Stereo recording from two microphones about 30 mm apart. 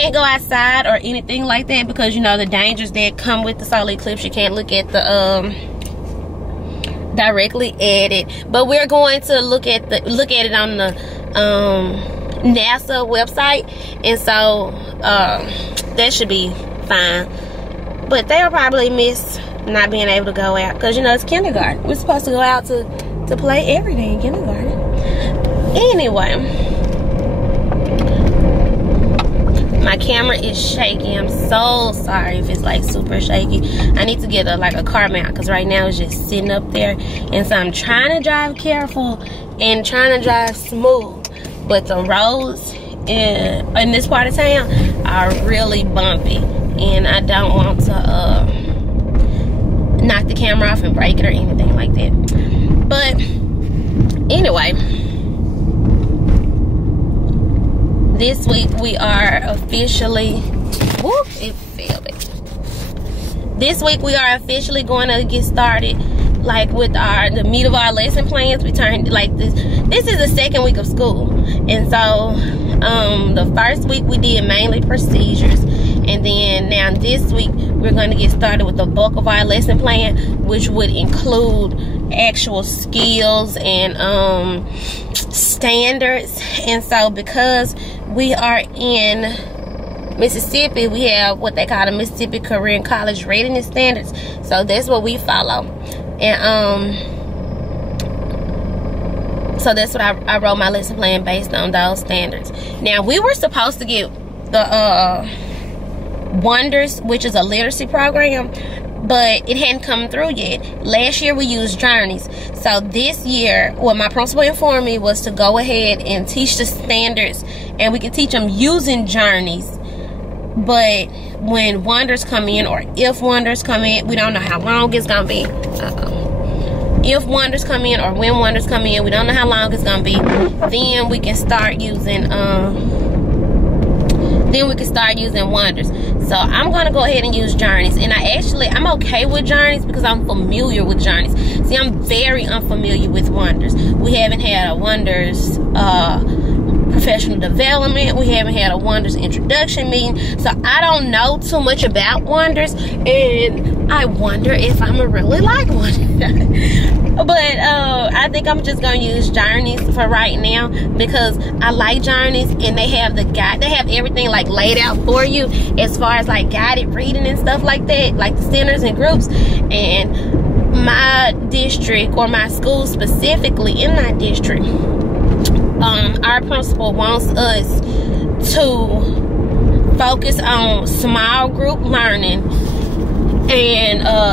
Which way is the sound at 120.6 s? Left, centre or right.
Left.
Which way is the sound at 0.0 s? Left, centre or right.
Centre.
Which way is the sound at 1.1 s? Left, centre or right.
Left.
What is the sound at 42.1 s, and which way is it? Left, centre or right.
Speech, centre.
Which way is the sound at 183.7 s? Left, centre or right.
Centre.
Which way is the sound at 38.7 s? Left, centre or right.
Left.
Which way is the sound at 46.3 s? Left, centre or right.
Centre.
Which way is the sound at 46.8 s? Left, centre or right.
Centre.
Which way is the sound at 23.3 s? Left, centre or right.
Centre.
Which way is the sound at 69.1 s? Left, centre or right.
Centre.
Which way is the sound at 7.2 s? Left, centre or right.
Centre.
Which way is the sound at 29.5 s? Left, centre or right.
Centre.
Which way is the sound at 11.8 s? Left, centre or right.
Centre.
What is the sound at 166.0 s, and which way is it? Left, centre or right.
Speech, centre.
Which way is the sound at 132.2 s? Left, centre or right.
Centre.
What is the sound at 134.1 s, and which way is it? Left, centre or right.
Speech, left.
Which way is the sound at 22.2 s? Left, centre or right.
Centre.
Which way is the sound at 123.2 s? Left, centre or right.
Centre.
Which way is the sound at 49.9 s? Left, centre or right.
Centre.